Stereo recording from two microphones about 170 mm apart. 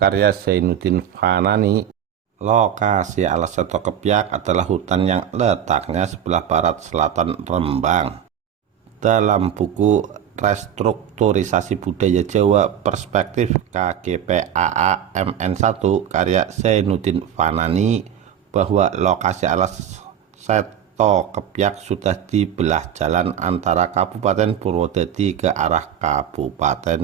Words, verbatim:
karya Zainuddin Fanani. Lokasi Alas Seto Kepyak adalah hutan yang letaknya sebelah barat selatan Rembang. Dalam buku Restrukturisasi Budaya Jawa Perspektif K G P A A M N satu karya Zainuddin Fanani, bahwa lokasi Alas Seto Kepyak sudah di belah jalan antara Kabupaten Purwodadi ke arah Kabupaten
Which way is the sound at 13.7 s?
45° right (ahead or behind).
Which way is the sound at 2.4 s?
45° right (ahead or behind).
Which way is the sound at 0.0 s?
65° right (ahead or behind).